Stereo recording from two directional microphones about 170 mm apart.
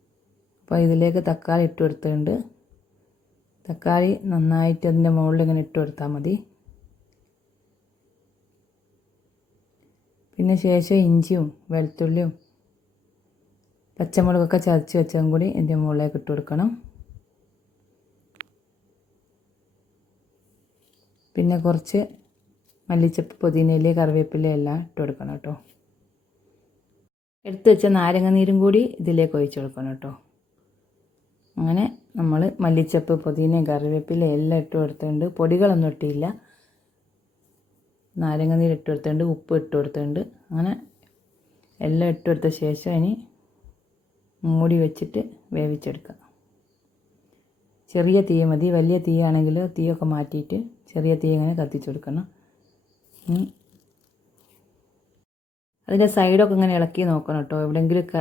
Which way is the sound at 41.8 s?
5° left (ahead or behind).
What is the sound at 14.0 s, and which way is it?
A woman's voice, 20° left (ahead or behind).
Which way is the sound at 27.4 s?
5° left (ahead or behind).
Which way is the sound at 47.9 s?
15° left (ahead or behind).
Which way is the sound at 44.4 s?
Centre (ahead or behind).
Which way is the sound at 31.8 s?
5° left (ahead or behind).